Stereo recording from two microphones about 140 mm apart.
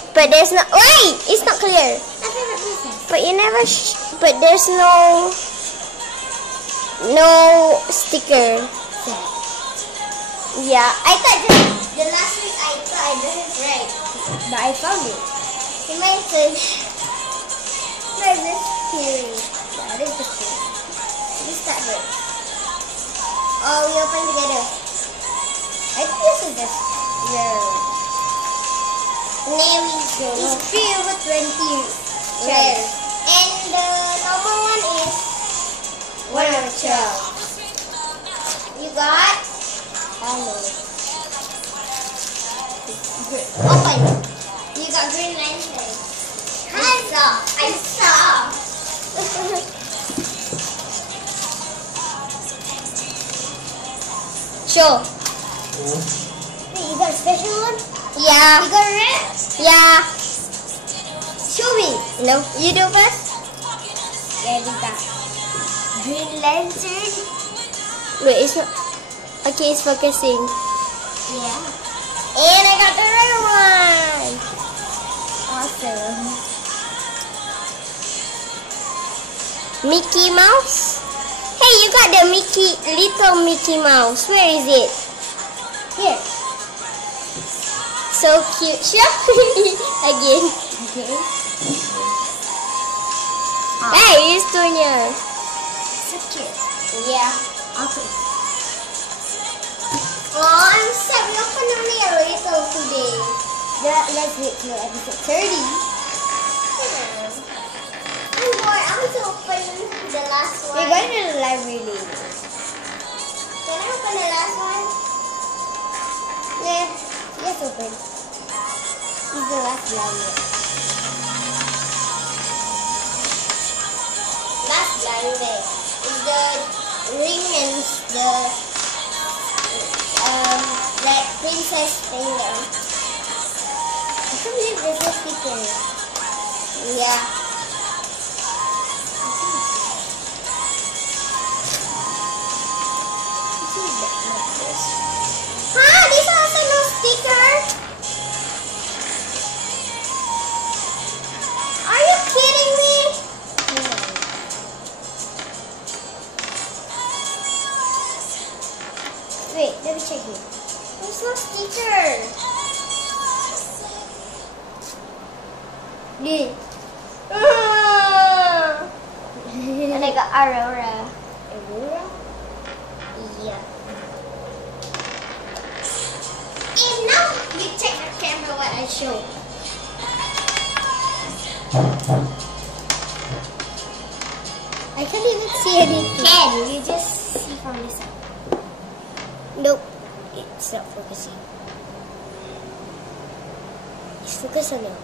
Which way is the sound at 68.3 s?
40° right (ahead or behind).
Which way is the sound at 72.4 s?
25° right (ahead or behind).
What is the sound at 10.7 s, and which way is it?
A child's voice, 10° right (ahead or behind).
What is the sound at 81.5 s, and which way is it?
A child's voice, 35° right (ahead or behind).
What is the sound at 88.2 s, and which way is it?
A child's voice, 40° right (ahead or behind).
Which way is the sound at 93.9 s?
45° right (ahead or behind).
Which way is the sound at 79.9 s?
40° right (ahead or behind).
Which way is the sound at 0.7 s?
30° right (ahead or behind).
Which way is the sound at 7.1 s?
30° right (ahead or behind).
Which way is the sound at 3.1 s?
10° right (ahead or behind).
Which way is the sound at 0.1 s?
10° right (ahead or behind).